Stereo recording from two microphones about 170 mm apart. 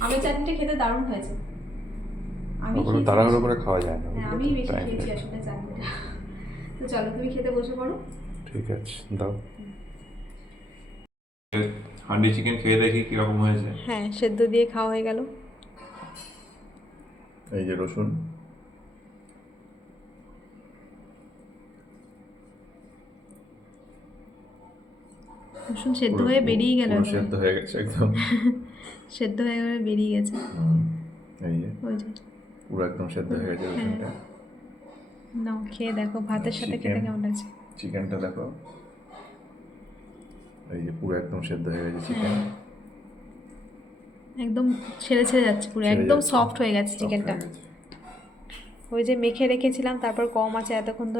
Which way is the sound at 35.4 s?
Centre (ahead or behind).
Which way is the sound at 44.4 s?
5° left (ahead or behind).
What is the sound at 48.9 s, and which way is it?
Speech, 5° right (ahead or behind).